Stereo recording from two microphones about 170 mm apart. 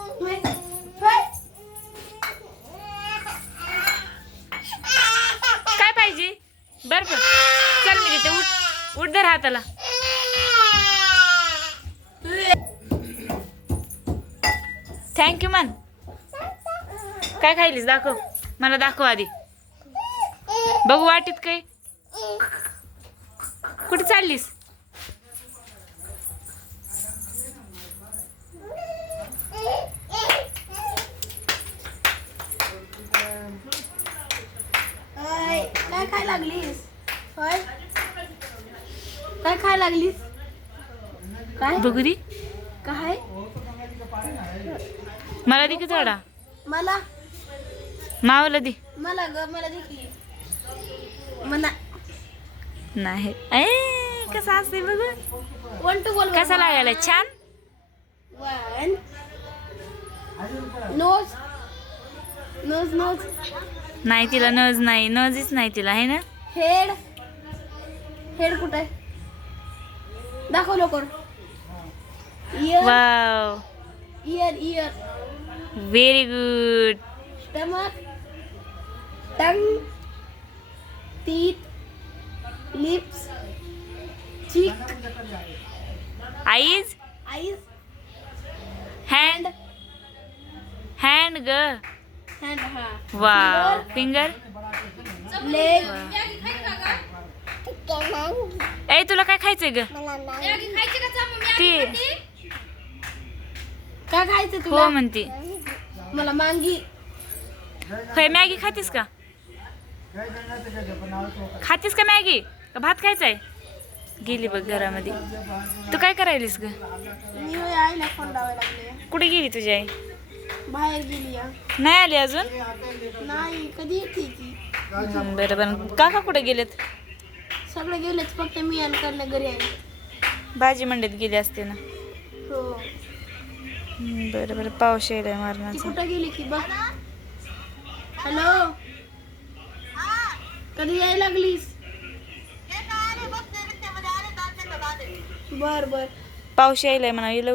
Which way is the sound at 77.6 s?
30° left (ahead or behind).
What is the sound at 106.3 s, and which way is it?
A woman's voice, 45° left (ahead or behind).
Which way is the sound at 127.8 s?
25° right (ahead or behind).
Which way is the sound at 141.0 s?
25° right (ahead or behind).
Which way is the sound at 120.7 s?
25° right (ahead or behind).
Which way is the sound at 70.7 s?
10° left (ahead or behind).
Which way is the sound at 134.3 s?
Centre (ahead or behind).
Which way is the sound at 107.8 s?
Centre (ahead or behind).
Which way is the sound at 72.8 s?
5° left (ahead or behind).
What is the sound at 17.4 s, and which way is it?
Speech, 5° right (ahead or behind).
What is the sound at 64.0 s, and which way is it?
A woman's voice, 10° left (ahead or behind).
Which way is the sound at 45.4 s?
10° left (ahead or behind).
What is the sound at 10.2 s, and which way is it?
Baby cry, 30° right (ahead or behind).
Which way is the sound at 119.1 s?
5° right (ahead or behind).